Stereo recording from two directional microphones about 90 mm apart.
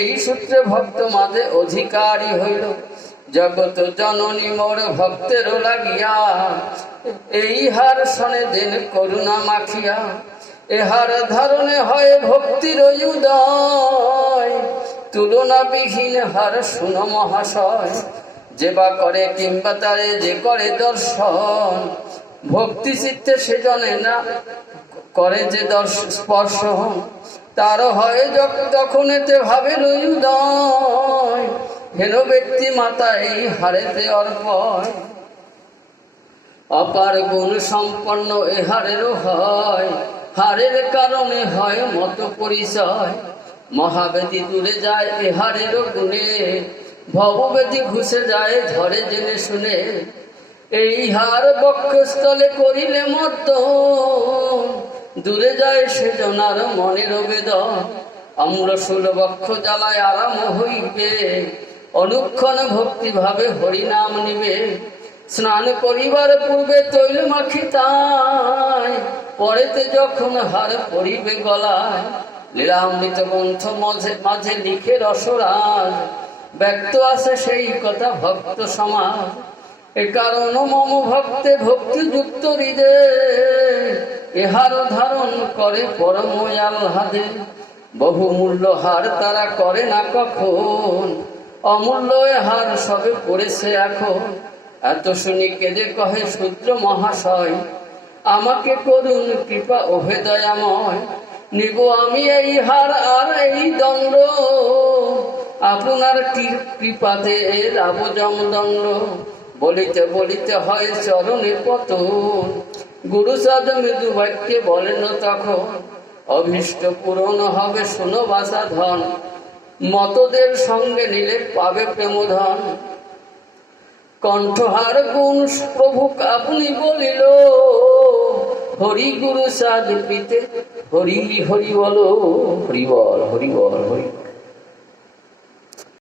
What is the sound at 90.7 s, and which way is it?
Mantra, 30° left (ahead or behind).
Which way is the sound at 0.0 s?
30° left (ahead or behind).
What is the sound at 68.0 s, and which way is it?
A man's voice, 30° left (ahead or behind).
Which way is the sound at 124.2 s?
35° left (ahead or behind).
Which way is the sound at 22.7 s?
30° left (ahead or behind).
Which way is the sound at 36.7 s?
35° left (ahead or behind).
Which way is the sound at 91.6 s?
30° left (ahead or behind).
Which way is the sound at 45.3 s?
30° left (ahead or behind).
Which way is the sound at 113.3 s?
30° left (ahead or behind).